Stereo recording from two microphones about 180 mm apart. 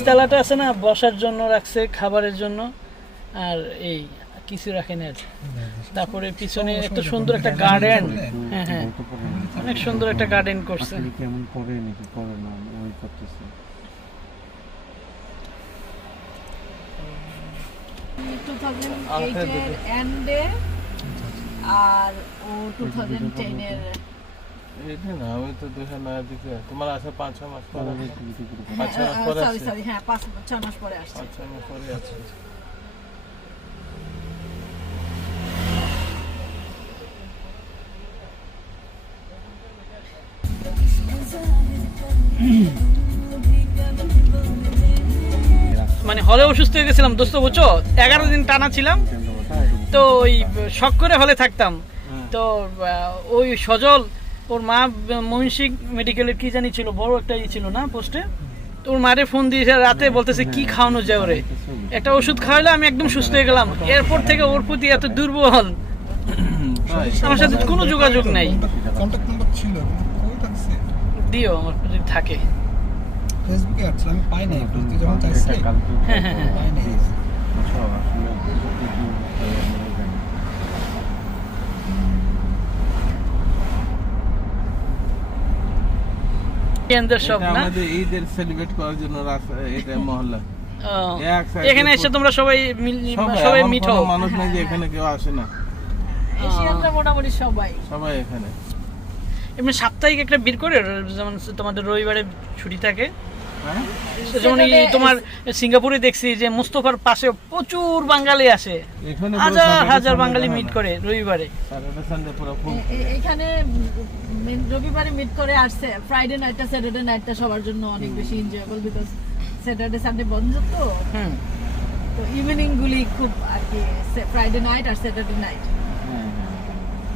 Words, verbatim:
তালাটা আছে না বসার জন্য রাখছে, খাবারের জন্য, আর এই কিছু রাখেনি আর। তারপরে পিছনে একটা সুন্দর একটা গার্ডেন, হ্যাঁ হ্যাঁ অনেক সুন্দর একটা গার্ডেন করছে। কেমন করে নাকি করে না ওই করতেছে। দুই হাজার আট এর এন্ডে আর ও দুই হাজার দশ এর এটা না, ওই তো দুই হাজার নয় দিকে তোমার আছে পাঁচ ছয় মাস পরে, পাঁচ ছয় মাস পরে সরি সরি হ্যাঁ পাঁচ ছয় মাস পরে আসছে, পাঁচ ছয় মাস পরে আছে। মানে হলে অসুস্থ হয়ে গেছিলাম দোস্ত, বুঝছো, এগারো দিন টানা ছিলাম তো ওই শখ করে হলে থাকতাম। তো ওই সজল ওর মা ময়মনসিংহ মেডিকেলের কি জানি ছিল, বড় একটা ই ছিল না পোস্টে, তো ওর মারে ফোন দিয়েছে রাতে, বলতেছে কি খাওয়ানো যায় ওরে, একটা ওষুধ খাওয়াইলে আমি একদম সুস্থ হয়ে গেলাম। এরপর থেকে ওর প্রতি এত দুর্বল, আমার সাথে কোনো যোগাযোগ নাই। কন্টাক্ট নাম্বার ছিল দিও আমার যদি থাকে, ফেসবুকে আছে আমি পাই না, একটু তুই যখন চাইছিস হ্যাঁ হ্যাঁ পাই না। এন্ডার শপ না, আমাদের ঈদের সেলিব্রেট করার জন্য এটা মহল্লা। এখানে এসে তোমরা সবাই সবাই মিট হও, মানুষ নাই যে এখানে কেউ আসে না, এশিয়ানরা মোটামুটি সবাই সবাই এখানে। এমনি সাপ্তাহিক একটা বের করে, যেমন তোমাদের রবিবারে ছুটি থাকে, যেমন তোমার সিঙ্গাপুরে দেখছি যে মুস্তফার পাশে প্রচুর বাঙালি আসে, হাজার হাজার বাঙালি মিট করে রবিবারে। এখানে রবিবারে মিট করে আসছে, ফ্রাইডে নাইটটা স্যাটারডে নাইটটা সবার জন্য অনেক বেশি এনজয়েবল, বিকজ স্যাটারডে সানডে বন্ধ তো, তো ইভিনিং গুলি খুব আর কি, ফ্রাইডে নাইট আর স্যাটারডে নাইট।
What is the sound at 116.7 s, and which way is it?
Speech, 70° left (ahead or behind).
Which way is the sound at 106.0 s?
5° left (ahead or behind).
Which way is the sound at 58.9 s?
5° left (ahead or behind).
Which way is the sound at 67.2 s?
5° left (ahead or behind).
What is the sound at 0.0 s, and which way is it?
Speech, 30° left (ahead or behind).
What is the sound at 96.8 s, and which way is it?
Speech, 70° left (ahead or behind).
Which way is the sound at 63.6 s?
5° left (ahead or behind).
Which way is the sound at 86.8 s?
5° left (ahead or behind).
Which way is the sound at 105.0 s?
Centre (ahead or behind).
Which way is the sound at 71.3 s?
5° left (ahead or behind).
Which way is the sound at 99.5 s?
Centre (ahead or behind).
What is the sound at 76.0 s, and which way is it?
Speech, 5° left (ahead or behind).